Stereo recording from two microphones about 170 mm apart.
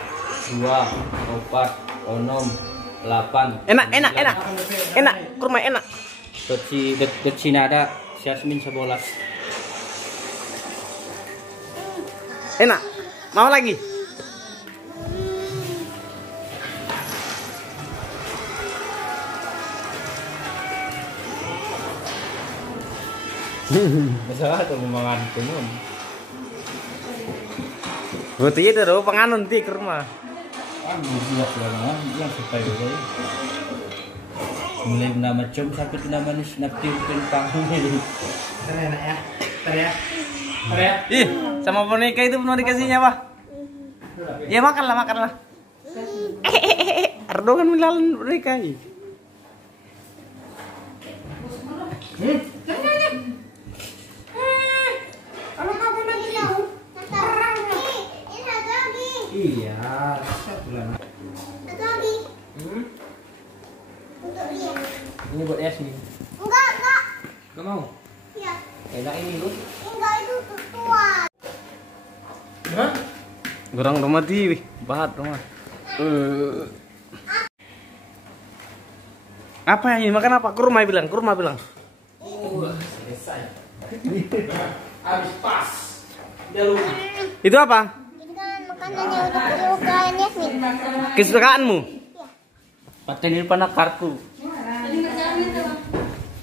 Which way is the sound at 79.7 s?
5° left (ahead or behind).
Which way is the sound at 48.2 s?
20° left (ahead or behind).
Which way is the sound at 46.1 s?
Centre (ahead or behind).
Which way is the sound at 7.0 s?
35° left (ahead or behind).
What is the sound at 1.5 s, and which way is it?
Speech, 40° left (ahead or behind).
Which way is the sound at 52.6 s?
45° right (ahead or behind).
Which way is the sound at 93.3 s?
10° right (ahead or behind).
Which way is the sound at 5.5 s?
5° left (ahead or behind).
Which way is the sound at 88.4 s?
Centre (ahead or behind).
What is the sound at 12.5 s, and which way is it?
Speech, 15° left (ahead or behind).